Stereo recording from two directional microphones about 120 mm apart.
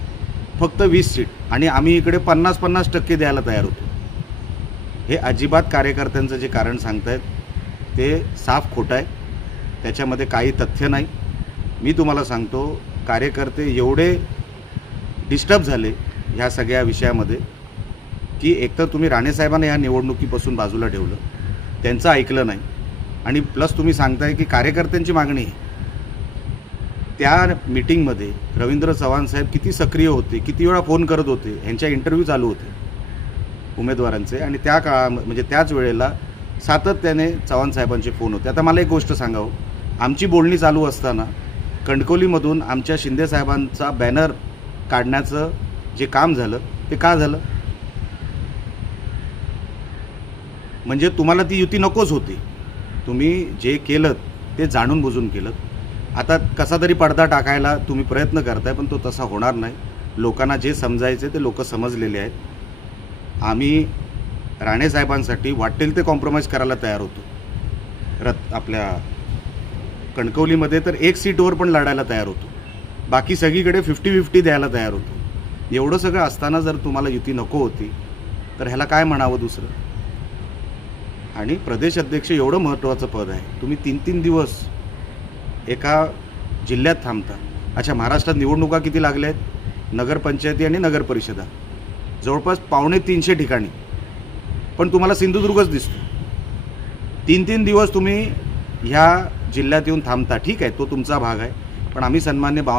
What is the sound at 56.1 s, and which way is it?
A man's voice, 25° left (ahead or behind).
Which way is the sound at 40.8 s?
30° left (ahead or behind).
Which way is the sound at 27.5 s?
15° left (ahead or behind).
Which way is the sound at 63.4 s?
25° left (ahead or behind).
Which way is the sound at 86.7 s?
25° left (ahead or behind).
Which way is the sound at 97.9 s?
5° left (ahead or behind).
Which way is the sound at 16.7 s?
10° left (ahead or behind).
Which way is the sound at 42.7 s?
30° left (ahead or behind).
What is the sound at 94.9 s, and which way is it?
A man's voice, 30° left (ahead or behind).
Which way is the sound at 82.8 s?
30° left (ahead or behind).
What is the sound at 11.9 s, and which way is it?
Speech, 30° left (ahead or behind).